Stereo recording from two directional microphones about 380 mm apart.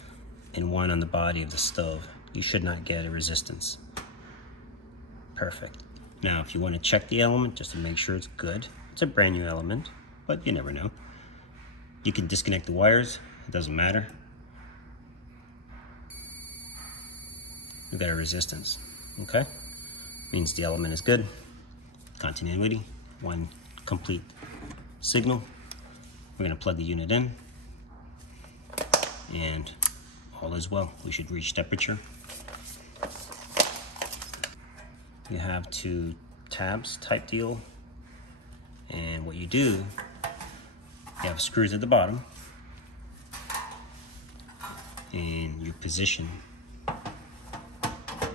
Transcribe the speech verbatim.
and one on the body of the stove. You should not get a resistance. Perfect. Now, if you want to check the element just to make sure it's good, it's a brand new element, but you never know. You can disconnect the wires, it doesn't matter. We've got a resistance, okay? Means the element is good. Continuity, one complete signal. We're gonna plug the unit in, and all is well. We should reach temperature. You have two tabs type deal, and what you do, you have screws at the bottom, and you position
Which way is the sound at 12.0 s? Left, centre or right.
Centre.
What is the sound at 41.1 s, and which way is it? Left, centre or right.
Speech, centre.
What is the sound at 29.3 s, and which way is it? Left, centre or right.
Speech, centre.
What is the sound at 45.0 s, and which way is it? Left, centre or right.
Typing, centre.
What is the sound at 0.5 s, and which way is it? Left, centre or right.
Speech, centre.